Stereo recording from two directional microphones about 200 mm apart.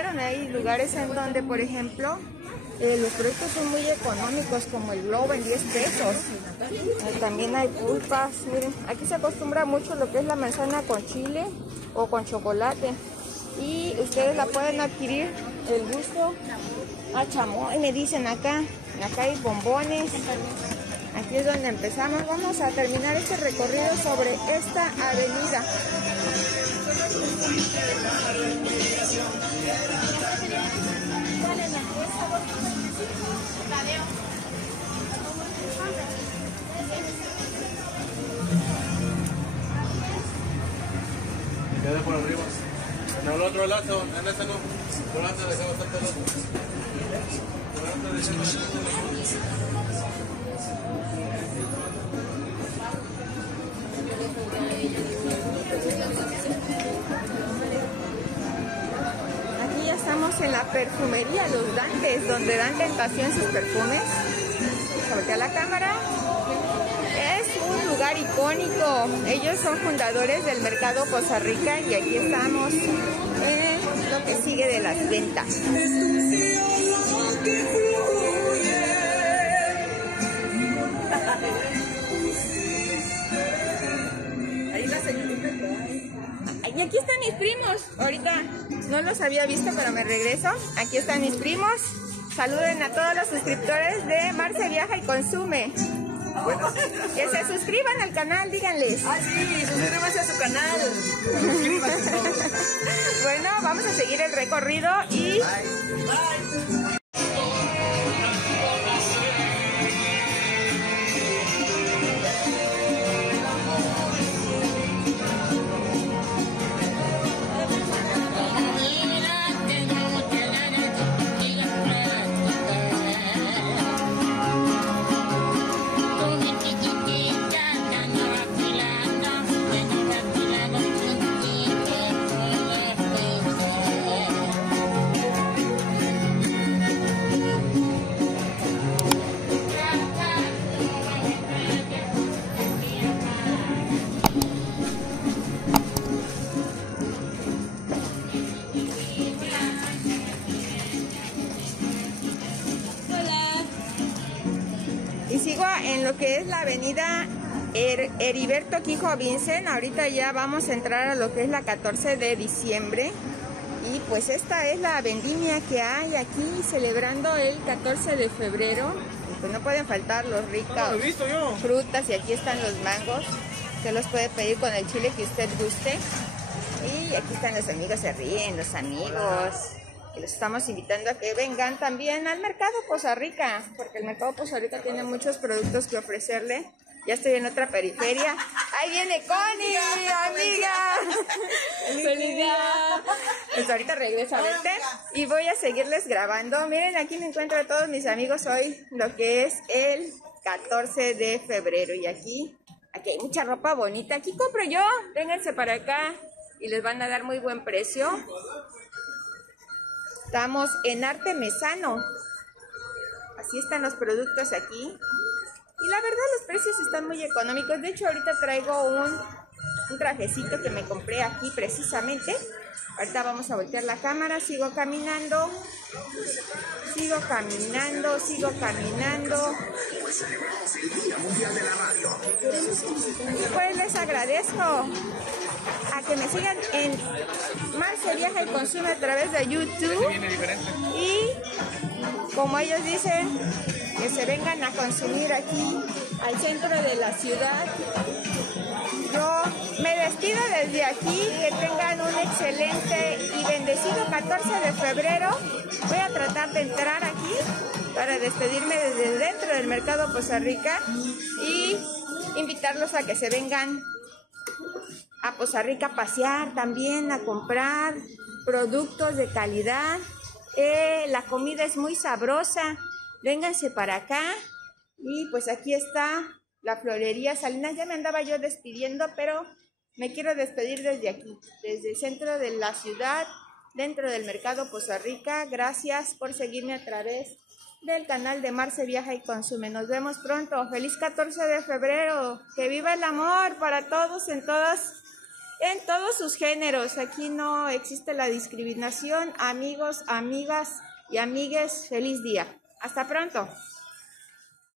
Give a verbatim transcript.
Hay lugares en donde, por ejemplo, eh, los productos son muy económicos, como el globo en diez pesos. Eh, también hay pulpas. Miren, aquí se acostumbra mucho lo que es la manzana con chile o con chocolate. Y ustedes la pueden adquirir el gusto a chamoy, me dicen acá. Acá hay bombones. Aquí es donde empezamos. Vamos a terminar este recorrido sobre esta avenida. Queda por arriba. En el otro lado, en ese no. Por antes de que bastante el otro. Por antes de que bastante el otro. Aquí ya estamos en la perfumería Los Dantes, donde dan tentación sus perfumes. Voltea la cámara. Es un lugar icónico. Ellos son fundadores del mercado Poza Rica y aquí estamos en lo que sigue de las ventas. Ahí la señorita. Y aquí están mis primos. Ahorita no los había visto, pero me regreso. Aquí están mis primos. Saluden a todos los suscriptores de Marce Viaja y Consume. Bueno, que se suscriban al canal, díganles. Ah, sí, suscríbanse a su canal. Suscríbanse todos. Bueno, vamos a seguir el recorrido y... Bye. Bye. En lo que es la avenida Her Heriberto Quijo Vincent. Ahorita ya vamos a entrar a lo que es la catorce de diciembre. Y pues esta es la vendimia que hay aquí celebrando el catorce de febrero. Pues no pueden faltar los ricos no, lo he visto yo. frutas, y aquí están los mangos. Se los puede pedir con el chile que usted guste. Y aquí están los amigos, se ríen, los amigos. Y los estamos invitando a que vengan también al mercado Poza Rica, porque el mercado Poza Rica tiene muchos productos que ofrecerle. Ya estoy en otra periferia. ¡Ahí viene Connie, amiga! ¡Feliz día! Pues ahorita regreso a verte y voy a seguirles grabando. Miren, aquí me encuentro a todos mis amigos hoy, lo que es el catorce de febrero. Y aquí, aquí hay mucha ropa bonita. Aquí compro yo. Vénganse para acá y les van a dar muy buen precio. Estamos en Arte Mesano. Así están los productos aquí. Y la verdad los precios están muy económicos. De hecho ahorita traigo un, un trajecito que me compré aquí precisamente. Ahorita vamos a voltear la cámara. Sigo caminando. Sigo caminando, sigo caminando. Y pues les agradezco a que me sigan en Marce Viaja y Consume a través de YouTube. Y como ellos dicen, que se vengan a consumir aquí al centro de la ciudad. Yo me despido desde aquí. Que tengan un excelente y bendecido catorce de febrero. Voy a tratar de entrar aquí para despedirme desde dentro del mercado Poza Rica y invitarlos a que se vengan a Poza Rica a pasear también, a comprar productos de calidad. Eh, la comida es muy sabrosa. Vénganse para acá. Y pues aquí está la florería Salinas. Ya me andaba yo despidiendo, pero me quiero despedir desde aquí, desde el centro de la ciudad, dentro del mercado Poza Rica. Gracias por seguirme a través del canal de Marce Viaja y Consume. Nos vemos pronto. Feliz catorce de febrero. Que viva el amor para todos, en todas, en todos sus géneros. Aquí no existe la discriminación. Amigos, amigas y amigues, feliz día. Hasta pronto.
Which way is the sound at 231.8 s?
65° right (ahead or behind).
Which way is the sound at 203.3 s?
15° right (ahead or behind).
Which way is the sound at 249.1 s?
15° right (ahead or behind).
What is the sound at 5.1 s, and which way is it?
A woman's voice, 15° right (ahead or behind).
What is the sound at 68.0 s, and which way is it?
Speech, centre (ahead or behind).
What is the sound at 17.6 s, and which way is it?
Speech, 5° right (ahead or behind).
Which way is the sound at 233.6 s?
15° right (ahead or behind).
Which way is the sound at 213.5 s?
5° right (ahead or behind).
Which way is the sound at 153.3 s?
25° left (ahead or behind).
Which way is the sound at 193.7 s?
15° right (ahead or behind).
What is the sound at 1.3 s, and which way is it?
A woman's voice, 15° right (ahead or behind).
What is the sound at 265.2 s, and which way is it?
A woman's voice, 5° right (ahead or behind).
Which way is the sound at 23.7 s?
20° right (ahead or behind).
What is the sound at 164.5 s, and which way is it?
A woman's voice, 15° right (ahead or behind).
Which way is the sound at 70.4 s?
5° right (ahead or behind).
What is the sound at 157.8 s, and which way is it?
A woman's voice, 10° right (ahead or behind).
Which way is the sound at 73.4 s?
20° right (ahead or behind).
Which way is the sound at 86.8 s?
25° right (ahead or behind).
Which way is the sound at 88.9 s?
25° right (ahead or behind).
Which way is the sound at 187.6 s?
5° right (ahead or behind).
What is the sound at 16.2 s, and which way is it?
Speech, 30° right (ahead or behind).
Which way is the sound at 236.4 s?
15° right (ahead or behind).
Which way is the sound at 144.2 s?
Centre (ahead or behind).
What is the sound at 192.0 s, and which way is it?
Music, 25° right (ahead or behind).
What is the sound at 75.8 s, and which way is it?
Music, 45° right (ahead or behind).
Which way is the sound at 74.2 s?
10° right (ahead or behind).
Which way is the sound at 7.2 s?
10° right (ahead or behind).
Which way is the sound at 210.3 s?
5° right (ahead or behind).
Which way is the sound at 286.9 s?
20° right (ahead or behind).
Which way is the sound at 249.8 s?
5° right (ahead or behind).